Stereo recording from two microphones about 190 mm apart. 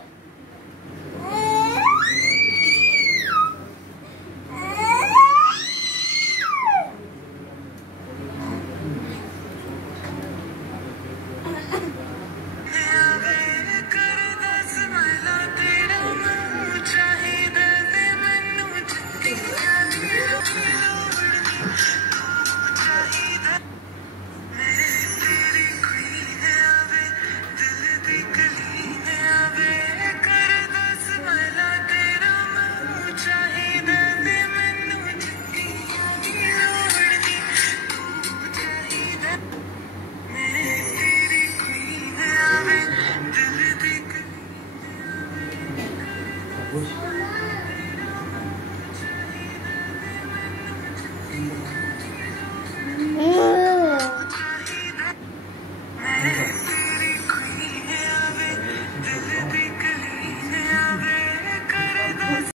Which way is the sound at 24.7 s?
50° right (ahead or behind).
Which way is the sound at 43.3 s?
45° right (ahead or behind).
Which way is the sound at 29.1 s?
25° right (ahead or behind).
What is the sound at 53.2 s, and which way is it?
Babbling, 25° left (ahead or behind).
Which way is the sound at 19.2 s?
Centre (ahead or behind).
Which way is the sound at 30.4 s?
70° left (ahead or behind).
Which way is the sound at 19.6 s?
20° right (ahead or behind).